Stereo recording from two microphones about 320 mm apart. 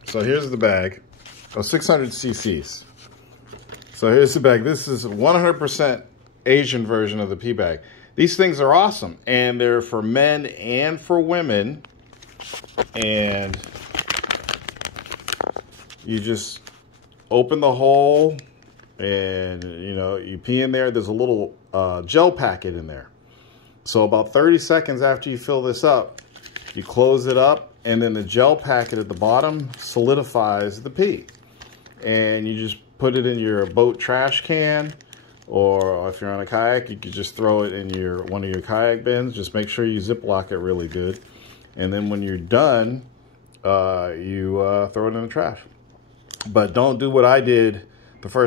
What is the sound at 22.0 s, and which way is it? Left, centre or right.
Speech, centre.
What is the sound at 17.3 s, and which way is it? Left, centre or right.
Speech, centre.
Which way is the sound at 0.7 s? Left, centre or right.
Left.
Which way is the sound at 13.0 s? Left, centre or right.
Right.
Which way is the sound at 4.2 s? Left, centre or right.
Centre.